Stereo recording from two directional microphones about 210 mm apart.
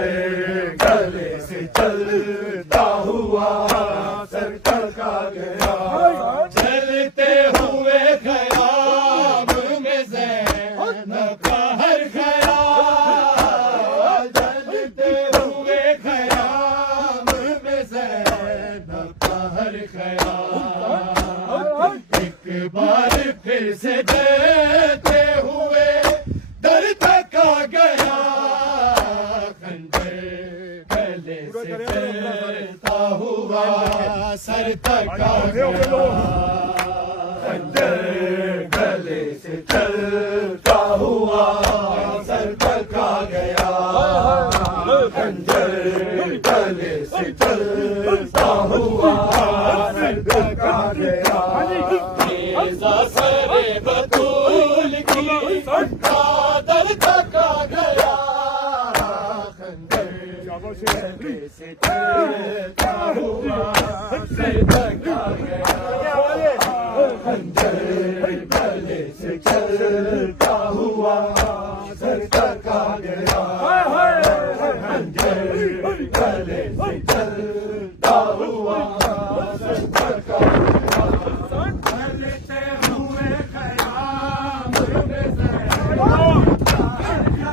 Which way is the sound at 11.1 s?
40° right (ahead or behind).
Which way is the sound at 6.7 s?
35° right (ahead or behind).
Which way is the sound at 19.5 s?
40° right (ahead or behind).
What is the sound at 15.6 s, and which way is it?
Chant, 40° right (ahead or behind).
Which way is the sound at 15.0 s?
35° right (ahead or behind).